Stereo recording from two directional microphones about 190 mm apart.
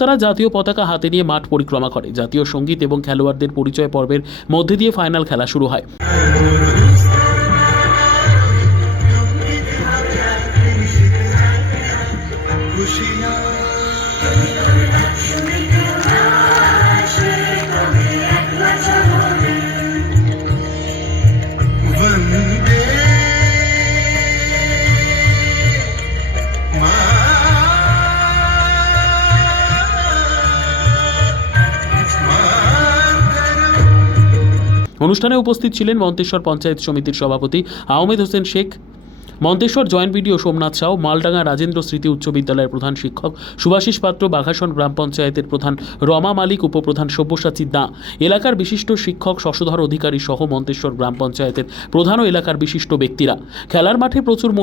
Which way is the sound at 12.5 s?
65° right (ahead or behind).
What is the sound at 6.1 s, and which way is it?
Music, 65° right (ahead or behind).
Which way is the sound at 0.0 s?
30° left (ahead or behind).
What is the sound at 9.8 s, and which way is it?
Music, 65° right (ahead or behind).